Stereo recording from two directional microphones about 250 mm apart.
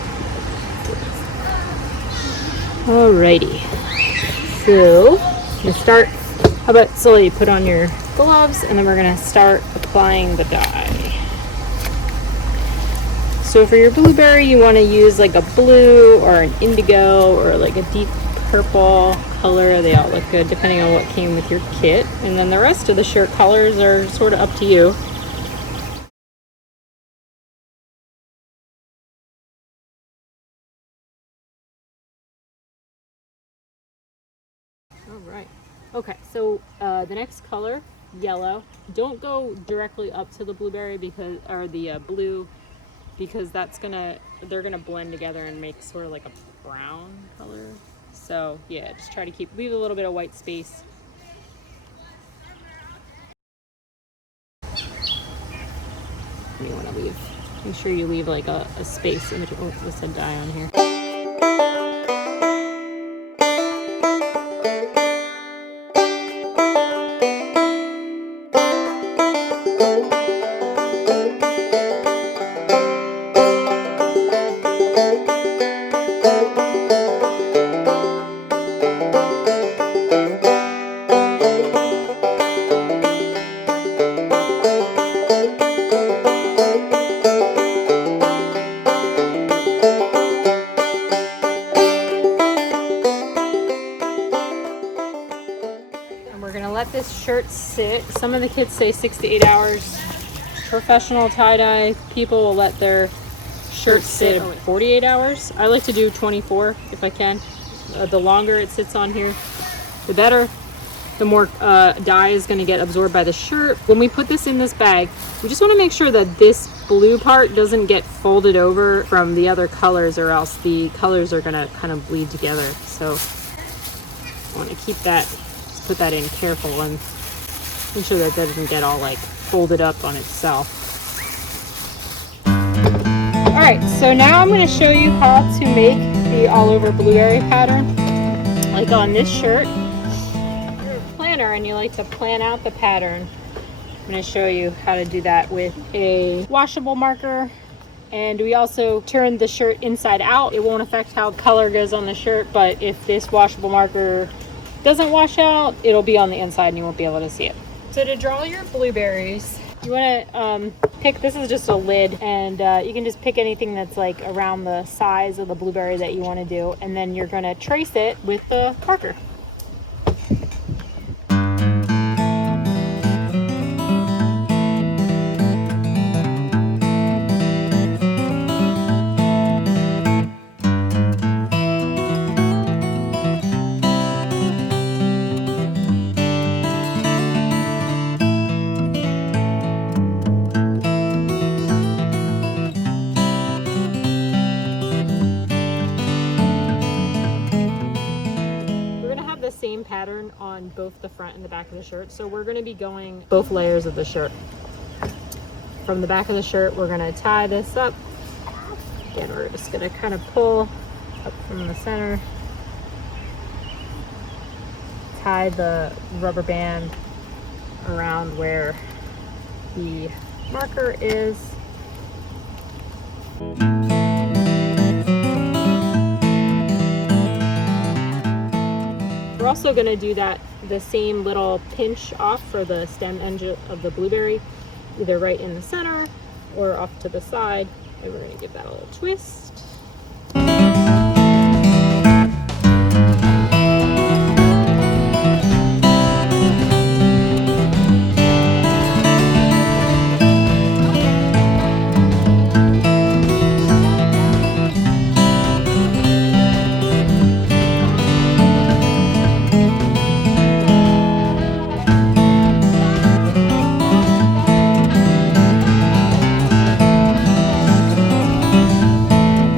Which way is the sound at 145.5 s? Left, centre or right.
Centre.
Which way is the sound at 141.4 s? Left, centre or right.
Centre.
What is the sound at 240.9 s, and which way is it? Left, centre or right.
Music, centre.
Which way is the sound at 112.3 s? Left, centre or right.
Left.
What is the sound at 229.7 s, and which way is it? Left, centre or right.
Speech, right.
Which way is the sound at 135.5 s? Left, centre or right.
Centre.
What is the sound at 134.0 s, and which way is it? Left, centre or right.
Speech, centre.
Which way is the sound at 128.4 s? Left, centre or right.
Centre.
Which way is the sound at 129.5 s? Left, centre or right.
Left.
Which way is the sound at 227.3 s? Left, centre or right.
Centre.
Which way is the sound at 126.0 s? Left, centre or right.
Centre.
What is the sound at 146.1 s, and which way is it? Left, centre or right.
Speech, centre.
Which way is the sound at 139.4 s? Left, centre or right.
Right.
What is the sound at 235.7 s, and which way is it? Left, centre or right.
Speech, right.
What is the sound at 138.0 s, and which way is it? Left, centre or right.
Music, centre.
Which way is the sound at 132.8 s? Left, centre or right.
Centre.